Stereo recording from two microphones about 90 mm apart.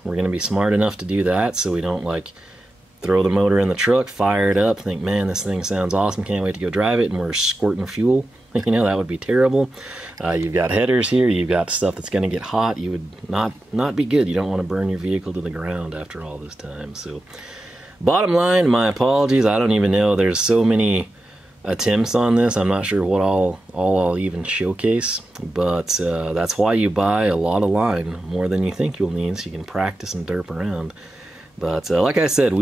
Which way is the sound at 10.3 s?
30° right (ahead or behind).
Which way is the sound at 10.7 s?
15° right (ahead or behind).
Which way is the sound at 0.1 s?
10° right (ahead or behind).